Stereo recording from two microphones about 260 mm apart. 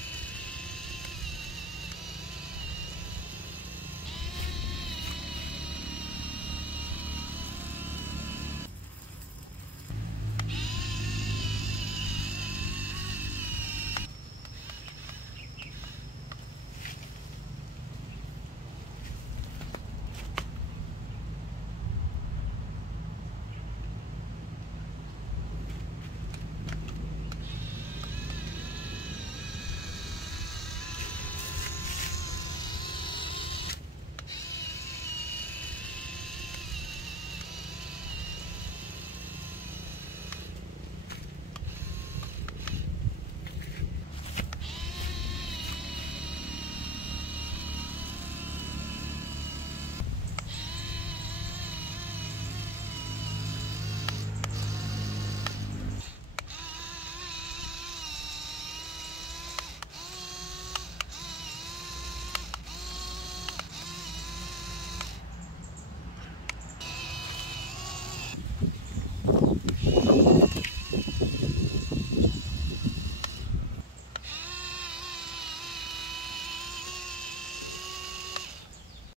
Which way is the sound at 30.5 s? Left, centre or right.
Centre.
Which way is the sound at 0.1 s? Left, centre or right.
Centre.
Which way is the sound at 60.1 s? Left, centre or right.
Centre.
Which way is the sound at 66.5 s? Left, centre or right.
Centre.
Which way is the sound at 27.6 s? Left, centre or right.
Centre.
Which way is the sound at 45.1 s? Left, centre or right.
Centre.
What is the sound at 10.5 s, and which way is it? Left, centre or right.
Vehicle, centre.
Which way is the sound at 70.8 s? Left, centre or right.
Centre.